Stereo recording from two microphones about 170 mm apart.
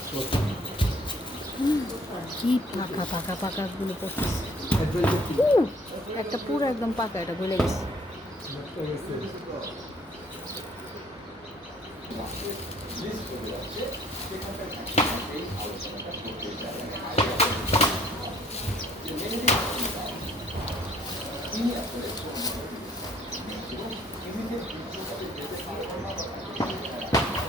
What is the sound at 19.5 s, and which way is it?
Bird, 40° left (ahead or behind).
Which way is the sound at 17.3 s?
35° left (ahead or behind).